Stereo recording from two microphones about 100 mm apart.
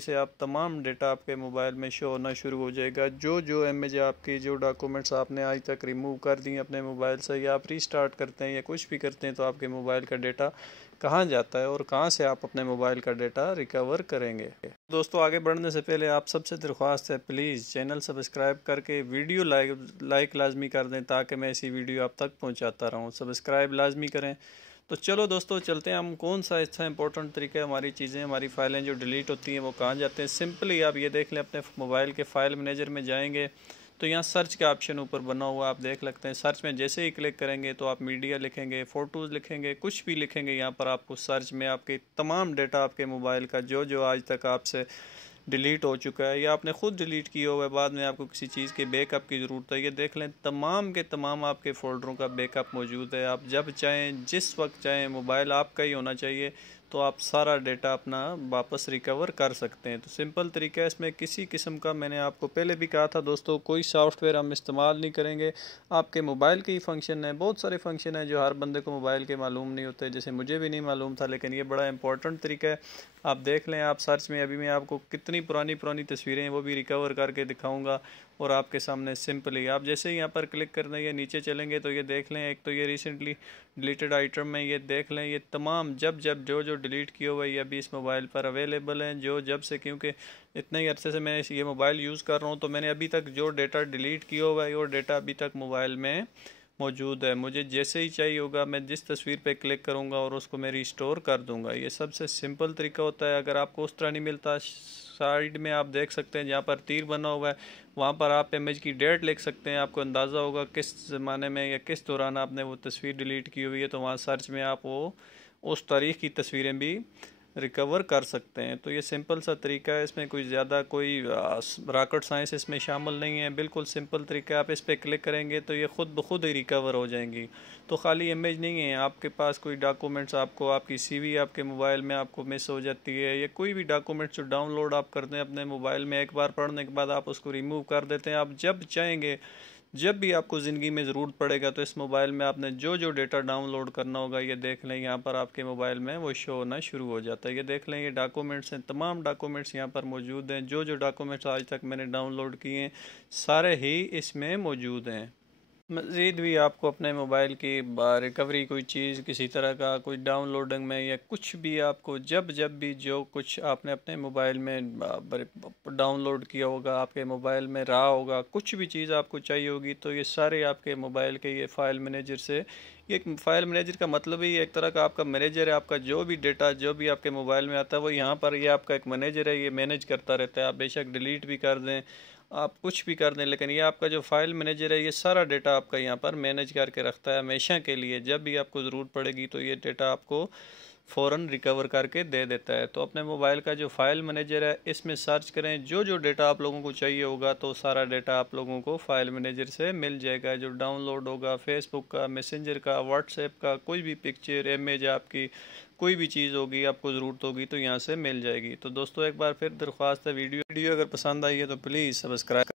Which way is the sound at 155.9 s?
25° left (ahead or behind).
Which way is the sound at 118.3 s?
25° left (ahead or behind).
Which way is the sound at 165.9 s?
20° left (ahead or behind).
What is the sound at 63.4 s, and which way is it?
Speech, 90° left.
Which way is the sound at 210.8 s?
35° left (ahead or behind).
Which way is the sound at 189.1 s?
20° left (ahead or behind).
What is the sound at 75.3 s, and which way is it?
Speech, 15° left (ahead or behind).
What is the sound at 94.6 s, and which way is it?
Speech, 25° left (ahead or behind).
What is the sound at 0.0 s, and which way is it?
Speech, 30° left (ahead or behind).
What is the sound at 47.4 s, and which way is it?
Speech, 25° left (ahead or behind).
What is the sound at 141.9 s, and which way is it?
Speech, 20° left (ahead or behind).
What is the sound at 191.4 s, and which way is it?
Speech, 25° left (ahead or behind).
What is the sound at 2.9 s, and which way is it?
Speech, 50° left (ahead or behind).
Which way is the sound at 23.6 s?
30° left (ahead or behind).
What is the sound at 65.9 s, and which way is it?
Speech, 40° left (ahead or behind).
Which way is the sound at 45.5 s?
25° left (ahead or behind).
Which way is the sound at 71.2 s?
30° left (ahead or behind).